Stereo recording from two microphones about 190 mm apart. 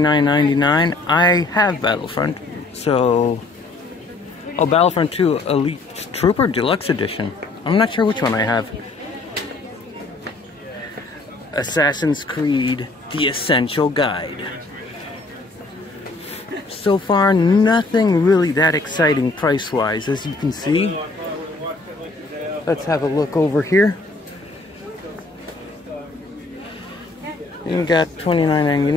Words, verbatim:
nine ninety-nine. I have Battlefront, so... Oh, Battlefront two Elite Trooper Deluxe Edition. I'm not sure which one I have. Assassin's Creed The Essential Guide. So far, nothing really that exciting price-wise, as you can see. Let's have a look over here. You got twenty-nine ninety-nine.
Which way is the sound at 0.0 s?
25° left (ahead or behind).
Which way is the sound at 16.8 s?
25° left (ahead or behind).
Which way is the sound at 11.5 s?
20° left (ahead or behind).